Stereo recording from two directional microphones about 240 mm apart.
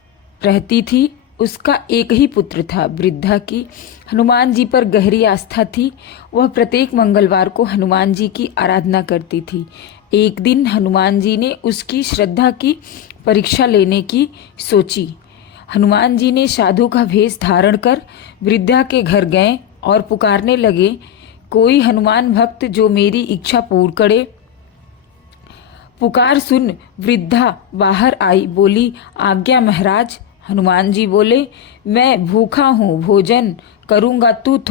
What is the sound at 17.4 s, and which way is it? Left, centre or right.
A woman's voice, left.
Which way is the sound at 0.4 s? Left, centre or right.
Left.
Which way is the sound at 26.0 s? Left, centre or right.
Left.